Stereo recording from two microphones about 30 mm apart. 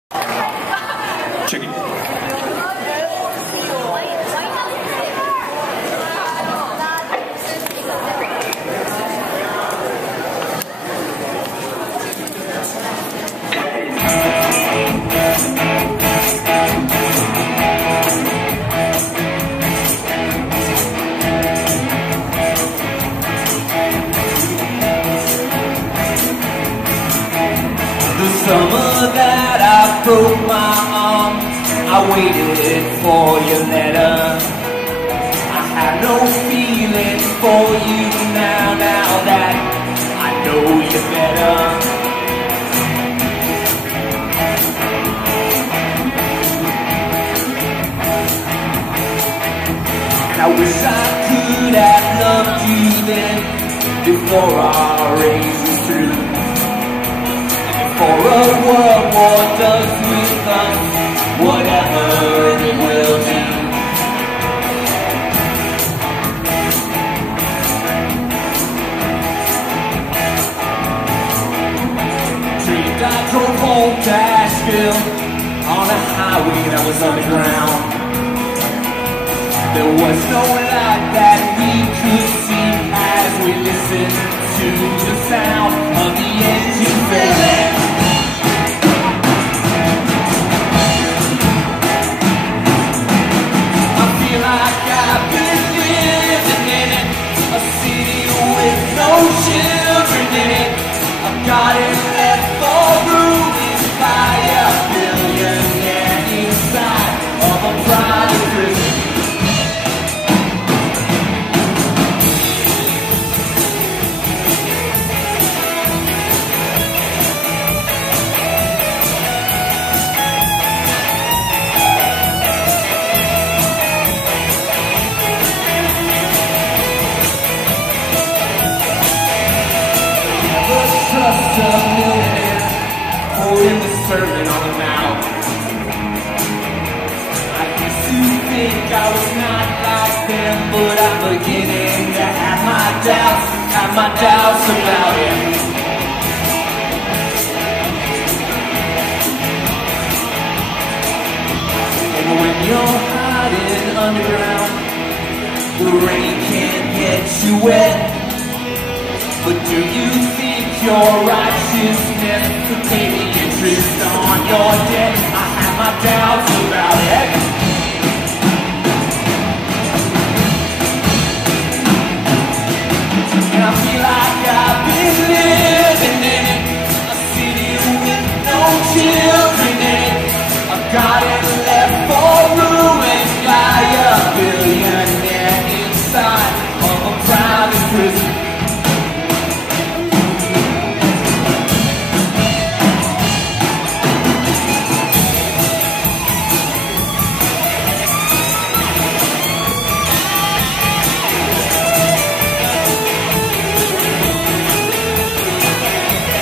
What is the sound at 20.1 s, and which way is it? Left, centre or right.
Music, centre.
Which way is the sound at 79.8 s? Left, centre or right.
Centre.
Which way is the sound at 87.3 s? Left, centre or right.
Centre.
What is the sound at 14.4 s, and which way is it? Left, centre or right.
Music, right.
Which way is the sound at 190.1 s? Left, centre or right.
Centre.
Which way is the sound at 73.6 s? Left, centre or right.
Centre.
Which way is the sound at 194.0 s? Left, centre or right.
Centre.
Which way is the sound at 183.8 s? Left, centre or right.
Centre.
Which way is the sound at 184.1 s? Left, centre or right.
Centre.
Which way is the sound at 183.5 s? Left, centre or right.
Centre.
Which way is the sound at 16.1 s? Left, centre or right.
Centre.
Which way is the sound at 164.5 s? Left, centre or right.
Centre.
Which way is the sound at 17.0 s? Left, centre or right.
Right.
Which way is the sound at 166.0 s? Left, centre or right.
Centre.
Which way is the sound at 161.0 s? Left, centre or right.
Centre.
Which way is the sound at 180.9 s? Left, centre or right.
Centre.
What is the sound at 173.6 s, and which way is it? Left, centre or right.
Music, centre.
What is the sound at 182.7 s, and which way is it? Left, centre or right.
Music, right.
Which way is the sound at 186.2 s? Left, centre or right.
Centre.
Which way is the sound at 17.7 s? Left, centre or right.
Right.